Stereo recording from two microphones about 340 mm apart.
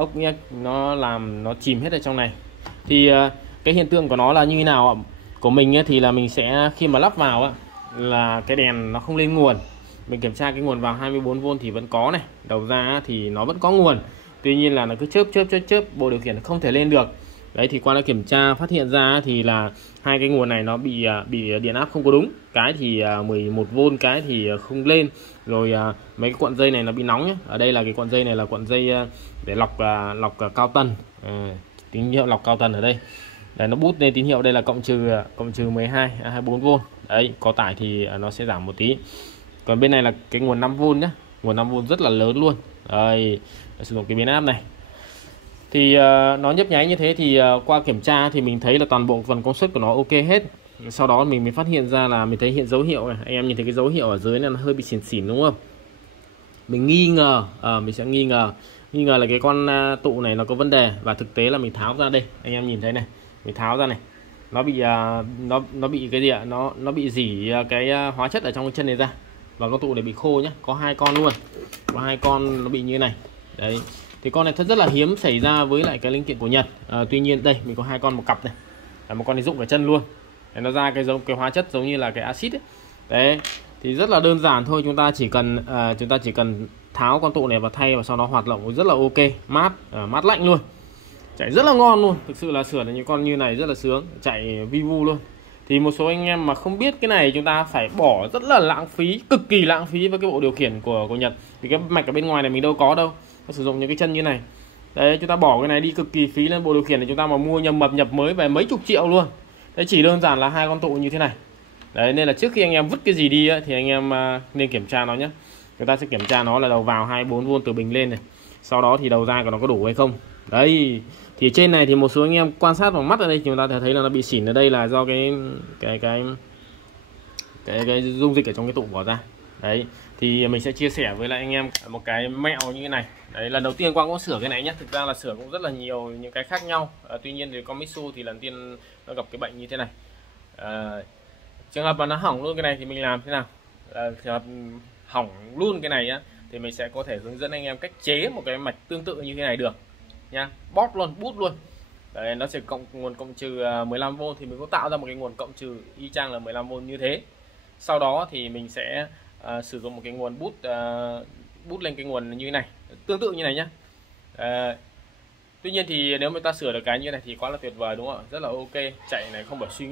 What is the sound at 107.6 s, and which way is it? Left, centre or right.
Speech, centre.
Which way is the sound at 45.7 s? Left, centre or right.
Centre.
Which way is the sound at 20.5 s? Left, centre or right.
Centre.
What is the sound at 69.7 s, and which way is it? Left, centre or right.
Speech, centre.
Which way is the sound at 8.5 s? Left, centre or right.
Centre.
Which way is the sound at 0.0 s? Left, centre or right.
Centre.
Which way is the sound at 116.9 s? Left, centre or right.
Centre.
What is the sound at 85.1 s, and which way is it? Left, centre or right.
Speech, centre.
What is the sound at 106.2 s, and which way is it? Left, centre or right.
Speech, centre.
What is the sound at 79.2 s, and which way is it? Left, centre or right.
A man's voice, centre.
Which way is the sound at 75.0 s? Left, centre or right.
Centre.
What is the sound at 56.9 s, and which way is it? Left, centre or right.
Speech, centre.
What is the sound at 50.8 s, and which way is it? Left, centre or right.
Speech, centre.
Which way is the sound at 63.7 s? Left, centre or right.
Centre.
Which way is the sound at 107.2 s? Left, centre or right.
Centre.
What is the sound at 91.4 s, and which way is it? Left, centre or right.
Speech, centre.